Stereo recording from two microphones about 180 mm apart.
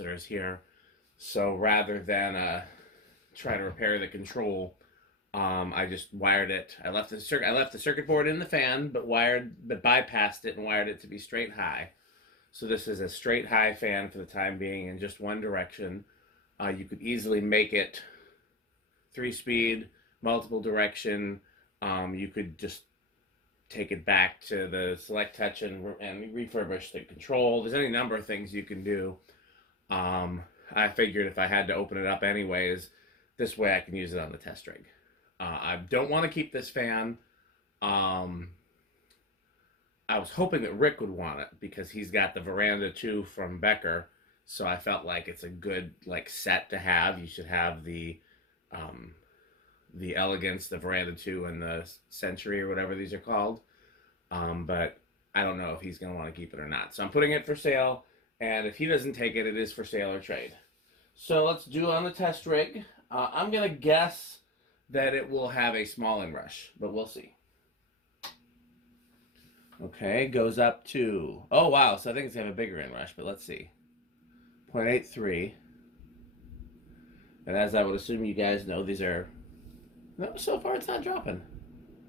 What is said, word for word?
here. So rather than uh, try to repair the control, um, I just wired it. I left the circuit. I left the circuit board in the fan, but wired, but bypassed it and wired it to be straight high. So this is a straight high fan for the time being in just one direction. Uh, you could easily make it three speed, multiple direction. Um, you could just take it back to the Select Touch and, and refurbish the control. There's any number of things you can do. Um, I figured if I had to open it up anyways, this way I can use it on the test rig. Uh, I don't want to keep this fan. Um, I was hoping that Rick would want it because he's got the Veranda two from Becker. So I felt like it's a good like set to have. You should have the um, the Elegance, the Veranda two, and the Century or whatever these are called. Um, but I don't know if he's going to want to keep it or not. So I'm putting it for sale. And if he doesn't take it, it is for sale or trade. So let's do it on the test rig. Uh, I'm going to guess that it will have a small inrush, but we'll see. Okay, goes up to, oh wow, so I think it's going to have a bigger inrush, but let's see. zero point eight three. And as I would assume you guys know, these are, no, so far it's not dropping.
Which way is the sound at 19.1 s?
55° left (ahead or behind).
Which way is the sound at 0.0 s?
55° left (ahead or behind).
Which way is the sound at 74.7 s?
40° left (ahead or behind).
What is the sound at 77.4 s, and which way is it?
Speech, 40° left (ahead or behind).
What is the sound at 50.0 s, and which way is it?
Speech, 50° left (ahead or behind).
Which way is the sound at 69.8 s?
45° left (ahead or behind).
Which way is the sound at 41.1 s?
50° left (ahead or behind).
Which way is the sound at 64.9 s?
55° left (ahead or behind).